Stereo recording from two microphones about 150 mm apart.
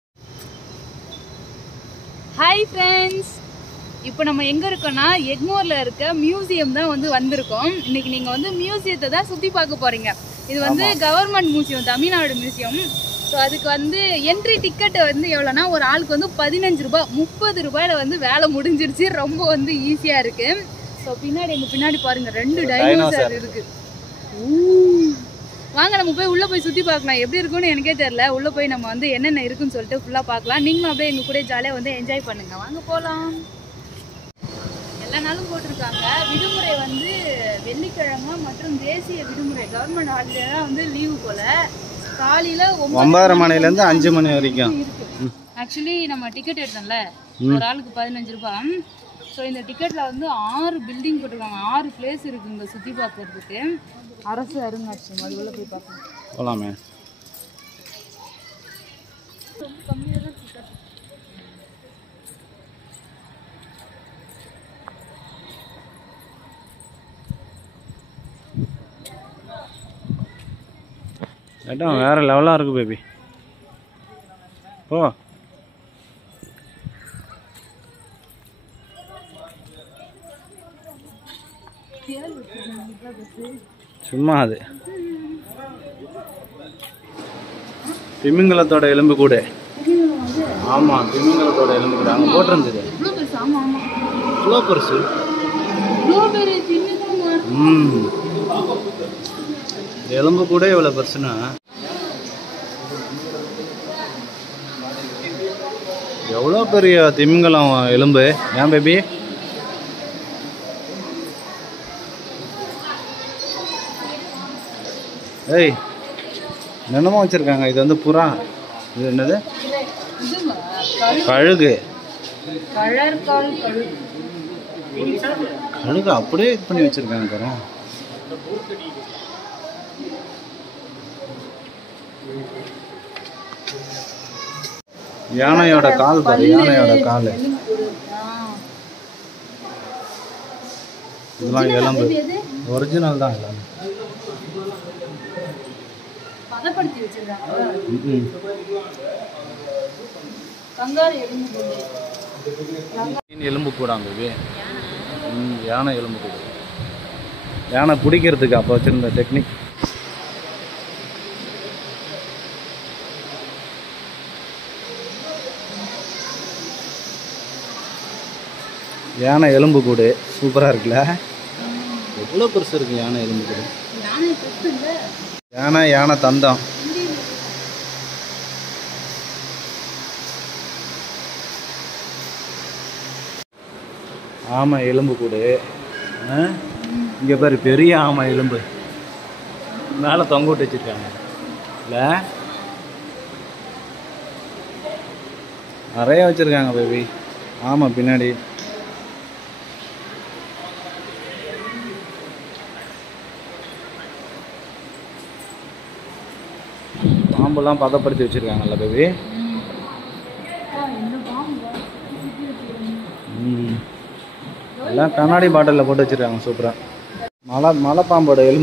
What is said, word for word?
Hi friends, இப்போ நம்ம எங்கே இருக்கோன்னா எக்மோரில் இருக்க மியூசியம் தான் வந்து வந்திருக்கோம். இன்னைக்கு நீங்கள் வந்து மியூசியத்தை தான் சுற்றி பார்க்க போகிறீங்க. இது வந்து government museum, Tamil Nadu museum. So அதுக்கு வந்து என்ட்ரி டிக்கெட்டு வந்து எவ்வளோனா ஒரு ஆளுக்கு வந்து பதினஞ்சு ரூபாய் முப்பது ரூபாயில் வந்து வேலை முடிஞ்சிருச்சு. ரொம்ப வந்து ஈஸியாக இருக்குது. ஸோ பின்னாடி எங்கள் பின்னாடி பாருங்கள், ரெண்டு டைனோசர் இருக்குது. வாங்க நம்ம போய் உள்ளே போய் சுற்றி பார்க்கலாம். எப்படி இருக்குன்னு எனக்கே தெரியல. உள்ளே போய் நம்ம வந்து என்னென்ன இருக்குன்னு சொல்லிட்டு ஃபுல்லாக பார்க்கலாம். நீங்களும் அப்படியே எங்கள் கூட ஜாலியாக வந்து என்ஜாய் பண்ணுங்க. வாங்க போகலாம். எல்லா நாளும் போட்டிருக்காங்க. விடுமுறை வந்து வெள்ளிக்கிழமை மற்றும் தேசிய விடுமுறை, கவர்மெண்ட் ஹாலிடே தான் வந்து லீவு போல். காலையில் ஒன்பதரை மணிலேருந்து அஞ்சு மணி வரைக்கும் இருக்கு. ஆக்சுவலி நம்ம டிக்கெட் எடுத்தோம்ல, ஒரு ஆளுக்கு பதினஞ்சு ரூபாய். ஸோ இந்த டிக்கெட்டில் வந்து ஆறு பில்டிங் போட்டிருக்காங்க, ஆறு பிளேஸ் இருக்குது இங்கே சுற்றி பார்க்கறதுக்கு. அரசு அருங்காட்சியகம், அது உள்ள போய் பார்க்கலாம். போகலாமே. இடம் வேற லெவலாக இருக்கு பேபி. போ. சும்மா அது திமிங்கலத்தோட எலும்பு கூட. ஆமா, திமிங்கலத்தோட எலும்பு கூட அங்க போட்டிருந்தது. இவ்வளோ பெருசு. ம் எலும்பு கூட இவ்வளோ பெருசுன்னா எவ்வளோ பெரிய திமிங்கலம் எலும்பு. ஏன் பேபி? ஏய், என்னமோ வச்சிருக்காங்க. இது வந்து புறா. இது என்னது? கழுகு. கழுகு அப்படியே இது பண்ணி வச்சிருக்காங்க பாரு. யானையோட கால் பாரு, யானையோட கால். இதெல்லாம் எலும்பு ஒரிஜினல் தான். எல்லாம் எலும்பு கூடாங்க. யானை எலும்பு கூட. யானை பிடிக்கிறதுக்கு அப்போ வச்சிருந்த டெக்னிக். யானை எலும்பு கூடு சூப்பராக இருக்குல்ல? எவ்வளோ பெருசு இருக்கு யானை எலும்பு கூடு. யானை யானை தந்தம். ஆமை எலும்பு கூடு. இங்கே பாரு, பெரிய ஆமை எலும்பு மேலே தொங்க விட்டு வச்சிருக்காங்க. இல்லை நிறைய வச்சிருக்காங்க பேபி. ஆமை பின்னாடி. பாம்பெல்லாம் பதப்படுத்தி வச்சிருக்காங்கல்ல பேபி. ம் எல்லாம் கண்ணாடி பாட்டிலில் போட்டு வச்சிருக்காங்க. சூப்பராக. மலை மலை பாம்போட எலும்பு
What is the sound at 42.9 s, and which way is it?
Speech, 10° left (ahead or behind).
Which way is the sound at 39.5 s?
40° right (ahead or behind).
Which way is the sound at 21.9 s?
15° left (ahead or behind).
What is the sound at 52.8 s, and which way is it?
Speech, 50° left (ahead or behind).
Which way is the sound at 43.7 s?
5° left (ahead or behind).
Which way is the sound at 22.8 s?
5° right (ahead or behind).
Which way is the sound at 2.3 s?
10° left (ahead or behind).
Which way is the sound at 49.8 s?
5° left (ahead or behind).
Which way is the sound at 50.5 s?
50° left (ahead or behind).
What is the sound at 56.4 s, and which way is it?
Speech, centre (ahead or behind).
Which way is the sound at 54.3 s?
20° left (ahead or behind).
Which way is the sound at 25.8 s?
15° left (ahead or behind).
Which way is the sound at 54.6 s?
30° left (ahead or behind).